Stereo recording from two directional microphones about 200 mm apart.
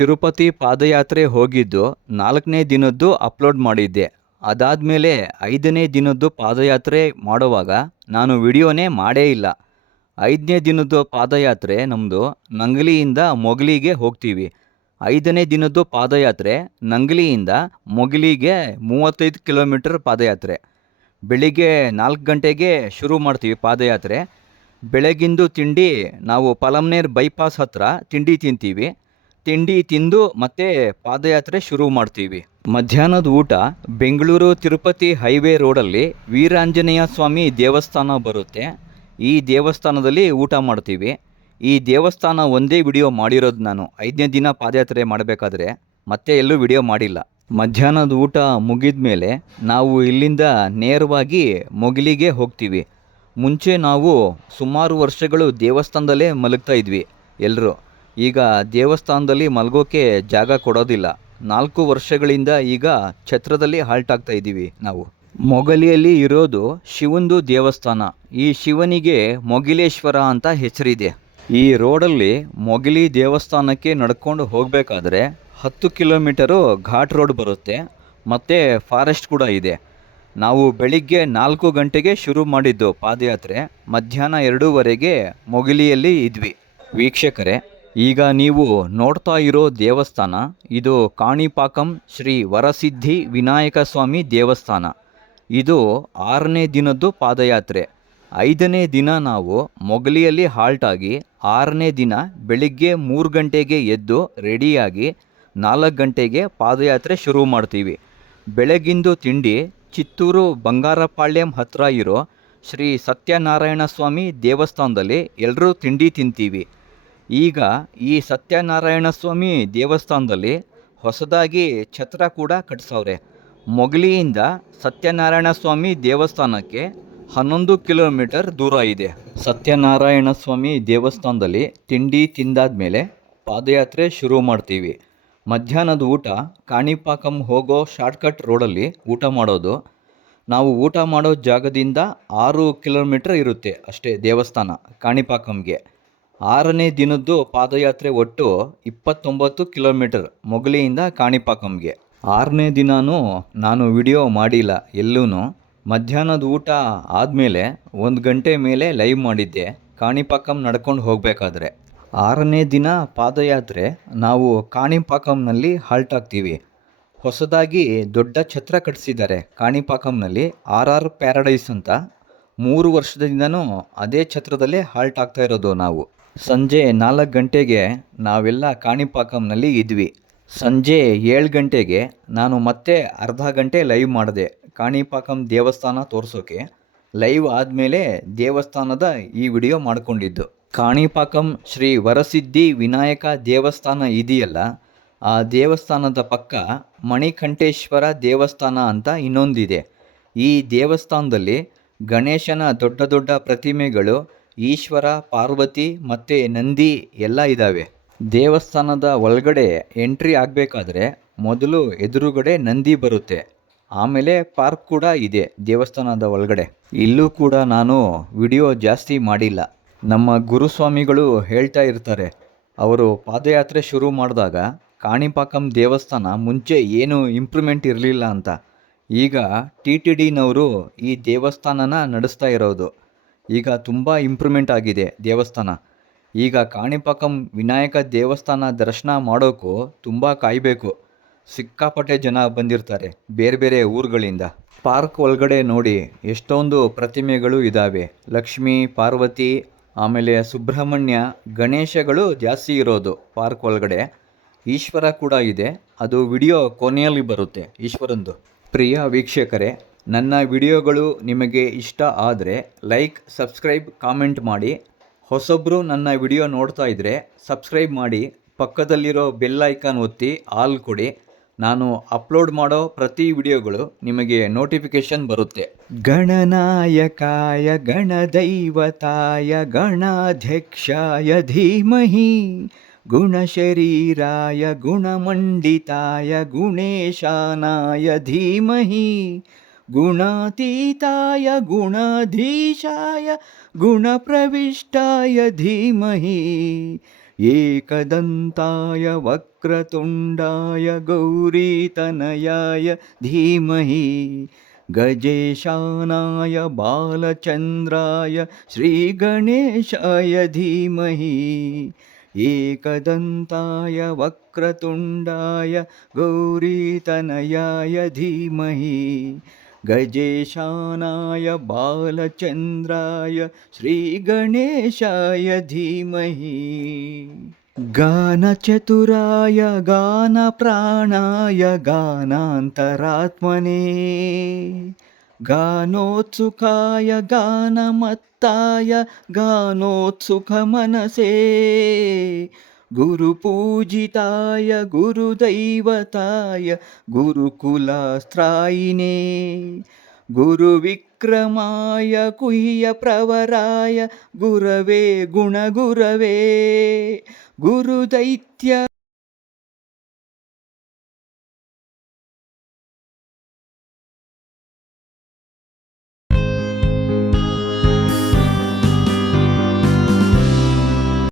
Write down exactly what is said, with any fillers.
ತಿರುಪತಿ ಪಾದಯಾತ್ರೆ ಹೋಗಿದ್ದು ನಾಲ್ಕನೇ ದಿನದ್ದು ಅಪ್ಲೋಡ್ ಮಾಡಿದ್ದೆ. ಅದಾದಮೇಲೆ ಐದನೇ ದಿನದ್ದು ಪಾದಯಾತ್ರೆ ಮಾಡುವಾಗ ನಾನು ವಿಡಿಯೋನೇ ಮಾಡೇ ಇಲ್ಲ. ಐದನೇ ದಿನದ್ದು ಪಾದಯಾತ್ರೆ ನಮ್ಮದು ನಂಗಲಿಯಿಂದ ಮೊಗಲಿಗೆ ಹೋಗ್ತೀವಿ. ಐದನೇ ದಿನದ್ದು ಪಾದಯಾತ್ರೆ ನಂಗಲಿಯಿಂದ ಮೊಗಲಿಗೆ ಮೂವತ್ತೈದು ಕಿಲೋಮೀಟರ್ ಪಾದಯಾತ್ರೆ. ಬೆಳಿಗ್ಗೆ ನಾಲ್ಕು ಗಂಟೆಗೆ ಶುರು ಮಾಡ್ತೀವಿ ಪಾದಯಾತ್ರೆ. ಬೆಳಗಿಂದು ತಿಂಡಿ ನಾವು ಪಲಮ್ನೇರ್ ಬೈಪಾಸ್ ಹತ್ರ ತಿಂಡಿ ತಿಂತೀವಿ. ತಿಂಡಿ ತಿಂದು ಮತ್ತೆ ಪಾದಯಾತ್ರೆ ಶುರು ಮಾಡ್ತೀವಿ. ಮಧ್ಯಾಹ್ನದ ಊಟ ಬೆಂಗಳೂರು ತಿರುಪತಿ ಹೈವೇ ರೋಡಲ್ಲಿ ವೀರಾಂಜನೇಯ ಸ್ವಾಮಿ ದೇವಸ್ಥಾನ ಬರುತ್ತೆ. ಈ ದೇವಸ್ಥಾನದಲ್ಲಿ ಊಟ ಮಾಡ್ತೀವಿ. ಈ ದೇವಸ್ಥಾನ ಒಂದೇ ವಿಡಿಯೋ ಮಾಡಿರೋದು ನಾನು ಐದನೇ ದಿನ ಪಾದಯಾತ್ರೆ ಮಾಡಬೇಕಾದ್ರೆ, ಮತ್ತೆ ಎಲ್ಲೂ ವಿಡಿಯೋ ಮಾಡಿಲ್ಲ. ಮಧ್ಯಾಹ್ನದ ಊಟ ಮುಗಿದ ಮೇಲೆ ನಾವು ಇಲ್ಲಿಂದ ನೇರವಾಗಿ ಮೊಗಲಿಗೆ ಹೋಗ್ತೀವಿ. ಮುಂಚೆ ನಾವು ಸುಮಾರು ವರ್ಷಗಳು ದೇವಸ್ಥಾನದಲ್ಲೇ ಮಲಗ್ತಾ ಇದ್ವಿ ಎಲ್ಲರೂ. ಈಗ ದೇವಸ್ಥಾನದಲ್ಲಿ ಮಲಗೋಕ್ಕೆ ಜಾಗ ಕೊಡೋದಿಲ್ಲ. ನಾಲ್ಕು ವರ್ಷಗಳಿಂದ ಈಗ ಛತ್ರದಲ್ಲಿ ಹಾಲ್ಟ್ ಆಗ್ತಾ ಇದ್ದೀವಿ ನಾವು. ಮೊಗಲಿಯಲ್ಲಿ ಇರೋದು ಶಿವಂದು ದೇವಸ್ಥಾನ. ಈ ಶಿವನಿಗೆ ಮೊಗಿಲೇಶ್ವರ ಅಂತ ಹೆಸರಿದೆ. ಈ ರೋಡಲ್ಲಿ ಮೊಗಲಿ ದೇವಸ್ಥಾನಕ್ಕೆ ನಡ್ಕೊಂಡು ಹೋಗಬೇಕಾದ್ರೆ ಹತ್ತು ಕಿಲೋಮೀಟರು ಘಾಟ್ ರೋಡ್ ಬರುತ್ತೆ, ಮತ್ತು ಫಾರೆಸ್ಟ್ ಕೂಡ ಇದೆ. ನಾವು ಬೆಳಿಗ್ಗೆ ನಾಲ್ಕು ಗಂಟೆಗೆ ಶುರು ಮಾಡಿದ್ದು ಪಾದಯಾತ್ರೆ. ಮಧ್ಯಾಹ್ನ ಎರಡೂವರೆಗೆ ಮೊಗಲಿಯಲ್ಲಿ ಇದ್ವಿ. ವೀಕ್ಷಕರೇ, ಈಗ ನೀವು ನೋಡ್ತಾ ಇರೋ ದೇವಸ್ಥಾನ ಇದು ಕಾಣಿಪಾಕಂ ಶ್ರೀ ವರಸಿದ್ಧಿ ವಿನಾಯಕ ಸ್ವಾಮಿ ದೇವಸ್ಥಾನ. ಇದು ಆರನೇ ದಿನದ್ದು ಪಾದಯಾತ್ರೆ. ಐದನೇ ದಿನ ನಾವು ಮೊಗಲಿಯಲ್ಲಿ ಹಾಲ್ಟ್ ಆಗಿ, ಆರನೇ ದಿನ ಬೆಳಿಗ್ಗೆ ಮೂರು ಗಂಟೆಗೆ ಎದ್ದು ರೆಡಿಯಾಗಿ ನಾಲ್ಕು ಗಂಟೆಗೆ ಪಾದಯಾತ್ರೆ ಶುರು ಮಾಡ್ತೀವಿ. ಬೆಳಗಿಂದು ತಿಂಡಿ ಚಿತ್ತೂರು ಬಂಗಾರಪಾಳ್ಯಂ ಹತ್ರ ಇರೋ ಶ್ರೀ ಸತ್ಯನಾರಾಯಣ ಸ್ವಾಮಿ ದೇವಸ್ಥಾನದಲ್ಲಿ ಎಲ್ಲರೂ ತಿಂಡಿ ತಿಂತೀವಿ. ಈಗ ಈ ಸತ್ಯನಾರಾಯಣ ಸ್ವಾಮಿ ದೇವಸ್ಥಾನದಲ್ಲಿ ಹೊಸದಾಗಿ ಛತ್ರ ಕೂಡ ಕಟ್ಸವ್ರೆ. ಮೊಗಲಿಯಿಂದ ಸತ್ಯನಾರಾಯಣ ಸ್ವಾಮಿ ದೇವಸ್ಥಾನಕ್ಕೆ ಹನ್ನೊಂದು ಕಿಲೋಮೀಟರ್ ದೂರ ಇದೆ. ಸತ್ಯನಾರಾಯಣ ಸ್ವಾಮಿ ದೇವಸ್ಥಾನದಲ್ಲಿ ತಿಂಡಿ ತಿಂದಾದ ಮೇಲೆ ಪಾದಯಾತ್ರೆ ಶುರು ಮಾಡ್ತೀವಿ. ಮಧ್ಯಾಹ್ನದ ಊಟ ಕಾಣಿಪಾಕಂ ಹೋಗೋ ಶಾರ್ಟ್ಕಟ್ ರೋಡಲ್ಲಿ ಊಟ ಮಾಡೋದು. ನಾವು ಊಟ ಮಾಡೋ ಜಾಗದಿಂದ ಆರು ಕಿಲೋಮೀಟರ್ ಇರುತ್ತೆ ಅಷ್ಟೇ ದೇವಸ್ಥಾನ ಕಾಣಿಪಾಕಂಗೆ. ಆರನೇ ದಿನದ್ದು ಪಾದಯಾತ್ರೆ ಒಟ್ಟು ಇಪ್ಪತ್ತೊಂಬತ್ತು ಕಿಲೋಮೀಟರ್ ಮೊಗಲಿಯಿಂದ ಕಾಣಿಪಾಕಂಗೆ. ಆರನೇ ದಿನವೂ ನಾನು ವಿಡಿಯೋ ಮಾಡಿಲ್ಲ ಎಲ್ಲೂ. ಮಧ್ಯಾಹ್ನದ ಊಟ ಆದಮೇಲೆ ಒಂದು ಗಂಟೆ ಮೇಲೆ ಲೈವ್ ಮಾಡಿದ್ದೆ ಕಾಣಿಪಾಕಂ ನಡ್ಕೊಂಡು ಹೋಗಬೇಕಾದ್ರೆ. ಆರನೇ ದಿನ ಪಾದಯಾತ್ರೆ ನಾವು ಕಾಣಿಪಾಕಂನಲ್ಲಿ ಹಾಲ್ಟ್ ಆಗ್ತೀವಿ. ಹೊಸದಾಗಿ ದೊಡ್ಡ ಛತ್ರ ಕಟ್ಟಿಸಿದ್ದಾರೆ ಕಾಣಿಪಾಕಂನಲ್ಲಿ, ಆರ್ ಆರ್ ಪ್ಯಾರಡೈಸ್ ಅಂತ. ಮೂರು ವರ್ಷದಿಂದನೂ ಅದೇ ಛತ್ರದಲ್ಲೇ ಹಾಲ್ಟ್ ಆಗ್ತಾ ಇರೋದು ನಾವು. ಸಂಜೆ ನಾಲ್ಕು ಗಂಟೆಗೆ ನಾವೆಲ್ಲ ಕಾಣಿಪಾಕಂನಲ್ಲಿ ಇದ್ವಿ. ಸಂಜೆ ಏಳು ಗಂಟೆಗೆ ನಾನು ಮತ್ತೆ ಅರ್ಧ ಗಂಟೆ ಲೈವ್ ಮಾಡಿದೆ ಕಾಣಿಪಾಕಂ ದೇವಸ್ಥಾನ ತೋರಿಸೋಕೆ. ಲೈವ್ ಆದಮೇಲೆ ದೇವಸ್ಥಾನದ ಈ ವಿಡಿಯೋ ಮಾಡಿಕೊಂಡಿದ್ದು. ಕಾಣಿಪಾಕಂ ಶ್ರೀ ವರಸಿದ್ಧಿ ವಿನಾಯಕ ದೇವಸ್ಥಾನ ಇದೆಯಲ್ಲ, ಆ ದೇವಸ್ಥಾನದ ಪಕ್ಕ ಮಣಿಕಂಠೇಶ್ವರ ದೇವಸ್ಥಾನ ಅಂತ ಇನ್ನೊಂದಿದೆ. ಈ ದೇವಸ್ಥಾನದಲ್ಲಿ ಗಣೇಶನ ದೊಡ್ಡ ದೊಡ್ಡ ಪ್ರತಿಮೆಗಳು, ಈಶ್ವರ, ಪಾರ್ವತಿ ಮತ್ತು ನಂದಿ ಎಲ್ಲ ಇದ್ದಾವೆ. ದೇವಸ್ಥಾನದ ಒಳಗಡೆ ಎಂಟ್ರಿ ಆಗಬೇಕಾದ್ರೆ ಮೊದಲು ಎದುರುಗಡೆ ನಂದಿ ಬರುತ್ತೆ, ಆಮೇಲೆ ಪಾರ್ಕ್ ಕೂಡ ಇದೆ ದೇವಸ್ಥಾನದ ಒಳಗಡೆ. ಇಲ್ಲೂ ಕೂಡ ನಾನು ವಿಡಿಯೋ ಜಾಸ್ತಿ ಮಾಡಿಲ್ಲ. ನಮ್ಮ ಗುರುಸ್ವಾಮಿಗಳು ಹೇಳ್ತಾ ಇರ್ತಾರೆ, ಅವರು ಪಾದಯಾತ್ರೆ ಶುರು ಮಾಡಿದಾಗ ಕಾಣಿಪಾಕಂ ದೇವಸ್ಥಾನ ಮುಂಚೆ ಏನು ಇಂಪ್ರೂವ್ಮೆಂಟ್ ಇರಲಿಲ್ಲ ಅಂತ. ಈಗ ಟಿ ಟಿ ಡಿನವರು ಈ ದೇವಸ್ಥಾನನ ನಡೆಸ್ತಾ ಇರೋದು. ಈಗ ತುಂಬ ಇಂಪ್ರೂವ್ಮೆಂಟ್ ಆಗಿದೆ ದೇವಸ್ಥಾನ. ಈಗ ಕಾಣಿಪಾಕಂ ವಿನಾಯಕ ದೇವಸ್ಥಾನ ದರ್ಶನ ಮಾಡೋಕ್ಕೂ ತುಂಬ ಕಾಯಬೇಕು. ಸಿಕ್ಕಾಪಟ್ಟೆ ಜನ ಬಂದಿರ್ತಾರೆ ಬೇರೆ ಬೇರೆ ಊರುಗಳಿಂದ. ಪಾರ್ಕ್ ಒಳಗಡೆ ನೋಡಿ ಎಷ್ಟೊಂದು ಪ್ರತಿಮೆಗಳು ಇದ್ದಾವೆ. ಲಕ್ಷ್ಮೀ, ಪಾರ್ವತಿ, ಆಮೇಲೆ ಸುಬ್ರಹ್ಮಣ್ಯ, ಗಣೇಶಗಳು ಜಾಸ್ತಿ ಇರೋದು ಪಾರ್ಕ್ ಒಳಗಡೆ. ಈಶ್ವರ ಕೂಡ ಇದೆ, ಅದು ವಿಡಿಯೋ ಕೊನೆಯಲ್ಲಿ ಬರುತ್ತೆ ಈಶ್ವರಂದು. ಪ್ರಿಯ ವೀಕ್ಷಕರೇ, ನನ್ನ ವಿಡಿಯೋಗಳು ನಿಮಗೆ ಇಷ್ಟ ಆದರೆ ಲೈಕ್, ಸಬ್ಸ್ಕ್ರೈಬ್, ಕಾಮೆಂಟ್ ಮಾಡಿ. ಹೊಸೊಬ್ಬರು ನನ್ನ ವಿಡಿಯೋ ನೋಡ್ತಾ ಇದ್ದರೆ ಸಬ್ಸ್ಕ್ರೈಬ್ ಮಾಡಿ, ಪಕ್ಕದಲ್ಲಿರೋ ಬೆಲ್ ಐಕಾನ್ ಒತ್ತಿ ಆಲ್ ಕೊಡಿ. ನಾನು ಅಪ್ಲೋಡ್ ಮಾಡೋ ಪ್ರತಿ ವಿಡಿಯೋಗಳು ನಿಮಗೆ ನೋಟಿಫಿಕೇಷನ್ ಬರುತ್ತೆ. ಗಣನಾಯಕಾಯ ಗಣದೈವತಾಯ ಗಣಾಧ್ಯಕ್ಷಾಯ ಧೀಮಹಿ ಗುಣಶರೀರಾಯ ಗುಣಮಂಡಿತಾಯ ಗುಣೇಶಾನಾಯ ಧೀಮಹಿ ಗುಣಾತೀತಾಯ ಗುಣಾಧೀಶಾಯ ಗುಣಪ್ರವಿಷ್ಟಾಯ ಧೀಮಹಿ ಏಕದಂತಾಯ ವಕ್ರತುಂಡಾಯ ಗೌರೀತನಯಾಯ ಧೀಮಹಿ ಗಜೇಶಾನಾಯ ಬಾಲಚಂದ್ರಾಯ ಶ್ರೀಗಣೇಶಾಯ ಧೀಮಹಿ ಏಕದಂತಾಯ ವಕ್ರತುಂಡಾಯ ಗೌರೀತನಯಾಯ ಧೀಮಹಿ ಗಜೇಶಾನಾಯ ಬಾಲಚಂದ್ರಾಯ ಶ್ರೀಗಣೇಶಾಯ ಧೀಮಹಿ ಗಾನಚತುರಾಯ ಗಾನಪ್ರಾಣಾಯ ಗಾನಾಂತರಾತ್ಮನೇ ಗಾನೋತ್ಸುಕಾಯ ಗಾನಮತ್ತಾಯ ಗಾನೋತ್ಸುಕಮನಸೇ ಗುರುಪೂಜಿತಾಯ ಗುರುದೈವತಾಯ ಗುರುಕುಲಸ್ತ್ರಾಯಿನೇ ಗುರುವಿಕ್ರಮಾಯ ಕುಹ್ಯಪ್ರವರಾಯ ಗುರವೇ ಗುಣಗುರವೇ ಗುರುದೈತ್ಯ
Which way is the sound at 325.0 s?
45° right (ahead or behind).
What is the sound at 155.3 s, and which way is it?
Speech, 25° right (ahead or behind).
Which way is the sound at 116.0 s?
50° right (ahead or behind).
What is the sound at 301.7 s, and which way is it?
Mantra, 45° right (ahead or behind).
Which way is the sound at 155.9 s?
40° right (ahead or behind).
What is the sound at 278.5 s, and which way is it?
Speech, 45° right (ahead or behind).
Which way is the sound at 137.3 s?
30° right (ahead or behind).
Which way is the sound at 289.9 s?
45° right (ahead or behind).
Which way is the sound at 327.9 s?
45° right (ahead or behind).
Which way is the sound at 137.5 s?
40° right (ahead or behind).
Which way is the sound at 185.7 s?
40° right (ahead or behind).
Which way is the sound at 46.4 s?
45° right (ahead or behind).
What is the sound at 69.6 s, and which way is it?
Speech, 45° right (ahead or behind).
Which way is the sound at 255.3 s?
35° right (ahead or behind).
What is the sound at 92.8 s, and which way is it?
Speech, 50° right (ahead or behind).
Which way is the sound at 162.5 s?
40° right (ahead or behind).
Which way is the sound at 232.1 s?
40° right (ahead or behind).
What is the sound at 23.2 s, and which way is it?
Speech, 50° right (ahead or behind).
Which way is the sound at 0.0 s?
45° right (ahead or behind).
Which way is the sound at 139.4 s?
40° right (ahead or behind).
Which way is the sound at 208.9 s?
35° right (ahead or behind).